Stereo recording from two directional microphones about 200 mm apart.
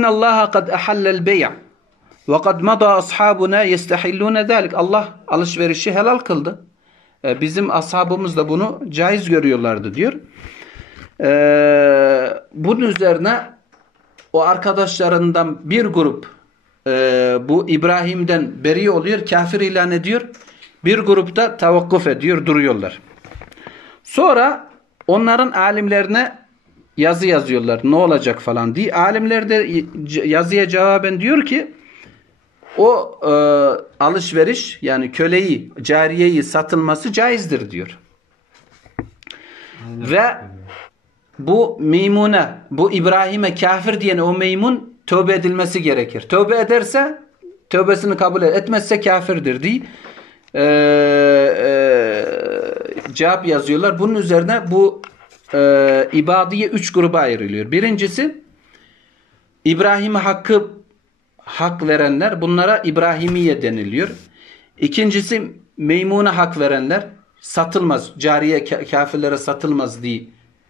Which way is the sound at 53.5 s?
35° right (ahead or behind).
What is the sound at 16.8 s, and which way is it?
A man's voice, 40° right (ahead or behind).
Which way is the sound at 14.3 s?
45° right (ahead or behind).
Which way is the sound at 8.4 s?
25° right (ahead or behind).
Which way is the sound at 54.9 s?
20° right (ahead or behind).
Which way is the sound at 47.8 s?
25° right (ahead or behind).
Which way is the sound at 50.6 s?
30° right (ahead or behind).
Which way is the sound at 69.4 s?
35° right (ahead or behind).